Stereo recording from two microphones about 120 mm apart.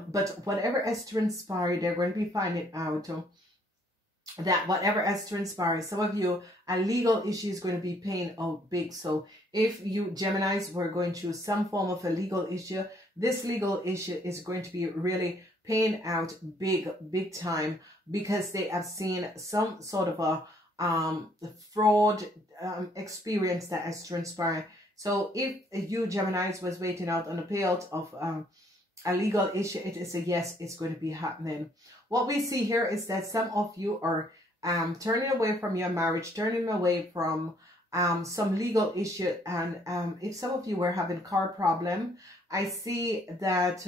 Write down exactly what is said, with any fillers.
But whatever is to inspire, they're going to be finding out that whatever has transpired, some of you, a legal issue is going to be paying out big. So if you Geminis were going through some form of a legal issue, this legal issue is going to be really paying out big, big time, because they have seen some sort of a um, fraud um, experience that has transpired. So if you Geminis was waiting out on the payout of um, a legal issue, it is a yes, it's going to be happening. What we see here is that some of you are um, turning away from your marriage, turning away from um, some legal issue. And um, if some of you were having car problem, I see that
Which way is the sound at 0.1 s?
30° right (ahead or behind).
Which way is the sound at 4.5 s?
25° right (ahead or behind).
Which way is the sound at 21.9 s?
30° right (ahead or behind).